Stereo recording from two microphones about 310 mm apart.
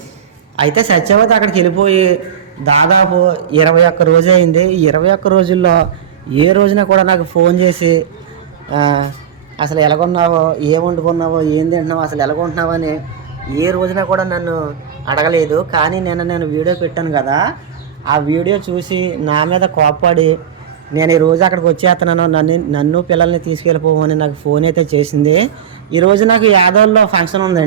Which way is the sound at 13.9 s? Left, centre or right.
Centre.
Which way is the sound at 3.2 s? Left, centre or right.
Centre.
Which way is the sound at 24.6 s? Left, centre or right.
Centre.